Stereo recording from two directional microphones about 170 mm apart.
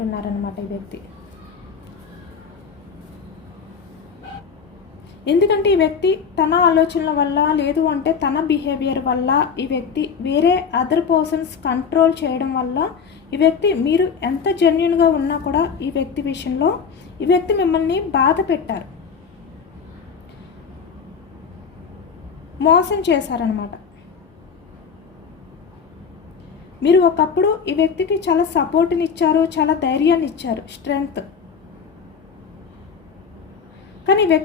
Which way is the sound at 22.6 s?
90° left.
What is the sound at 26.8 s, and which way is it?
A woman's voice, 90° left.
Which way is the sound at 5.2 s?
90° left.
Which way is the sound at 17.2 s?
90° left.